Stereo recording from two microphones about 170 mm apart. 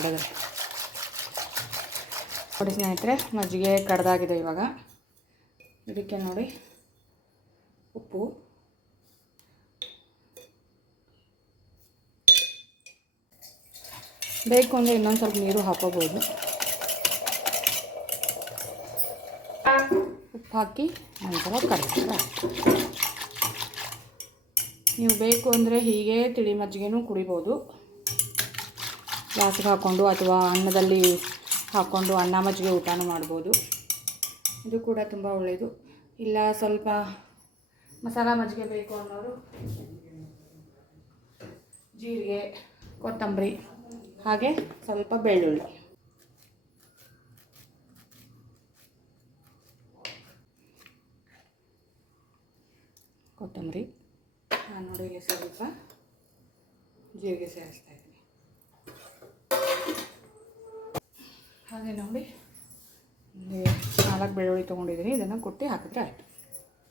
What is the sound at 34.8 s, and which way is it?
A woman's voice, 55° right (ahead or behind).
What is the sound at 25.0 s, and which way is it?
Speech, 30° right (ahead or behind).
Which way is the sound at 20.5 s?
25° right (ahead or behind).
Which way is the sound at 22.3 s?
5° right (ahead or behind).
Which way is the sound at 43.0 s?
5° left (ahead or behind).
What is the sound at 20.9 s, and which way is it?
Speech, 5° right (ahead or behind).